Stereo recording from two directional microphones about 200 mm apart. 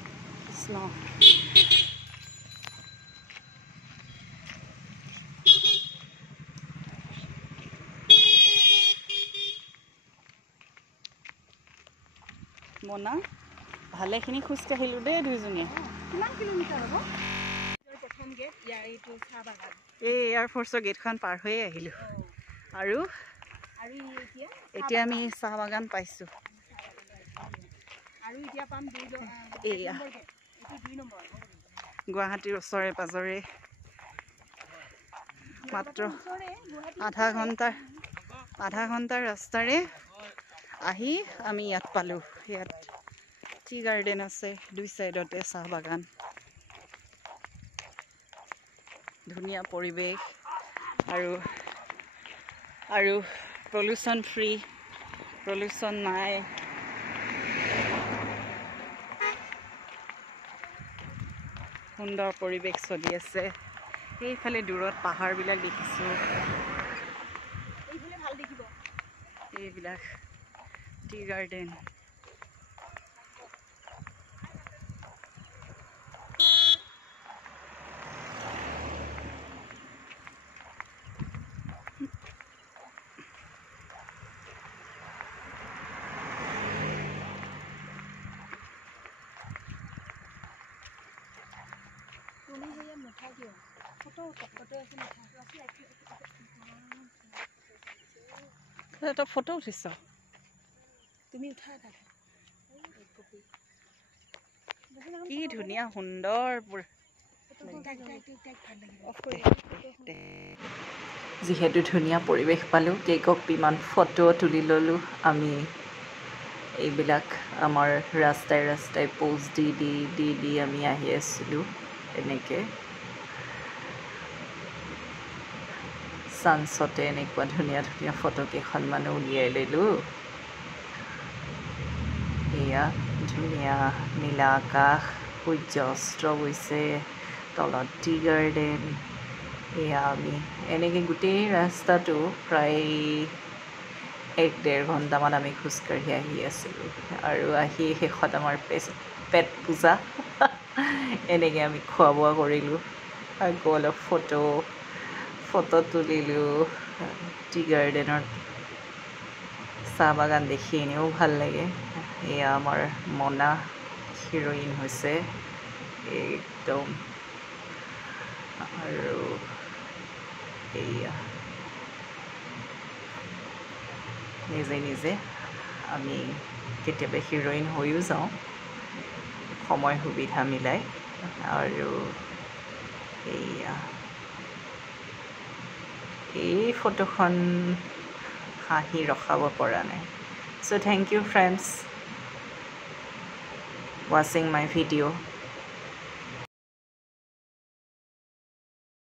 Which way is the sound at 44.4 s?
30° left (ahead or behind).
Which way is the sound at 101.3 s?
45° right (ahead or behind).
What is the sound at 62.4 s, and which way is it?
Speech, 5° left (ahead or behind).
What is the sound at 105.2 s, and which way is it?
Speech, 10° left (ahead or behind).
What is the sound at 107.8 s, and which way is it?
Speech, 55° left (ahead or behind).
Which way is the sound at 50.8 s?
5° left (ahead or behind).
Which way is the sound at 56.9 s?
50° right (ahead or behind).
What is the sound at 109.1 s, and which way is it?
Speech, 40° left (ahead or behind).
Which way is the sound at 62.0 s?
10° right (ahead or behind).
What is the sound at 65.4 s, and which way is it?
Speech, 20° left (ahead or behind).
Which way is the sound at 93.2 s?
10° right (ahead or behind).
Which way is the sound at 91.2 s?
5° left (ahead or behind).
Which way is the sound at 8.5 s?
50° right (ahead or behind).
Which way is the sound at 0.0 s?
20° right (ahead or behind).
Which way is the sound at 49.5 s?
15° left (ahead or behind).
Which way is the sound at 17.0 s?
15° right (ahead or behind).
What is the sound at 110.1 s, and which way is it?
Speech, 10° right (ahead or behind).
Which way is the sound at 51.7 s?
10° right (ahead or behind).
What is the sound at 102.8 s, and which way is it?
Cricket, 25° right (ahead or behind).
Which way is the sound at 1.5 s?
55° right (ahead or behind).